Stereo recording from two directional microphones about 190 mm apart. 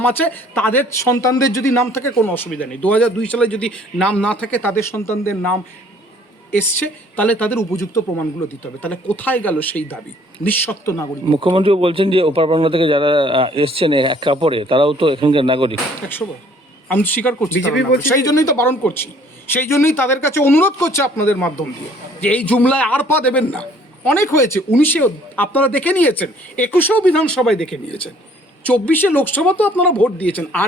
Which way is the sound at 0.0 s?
10° left (ahead or behind).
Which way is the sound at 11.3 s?
25° right (ahead or behind).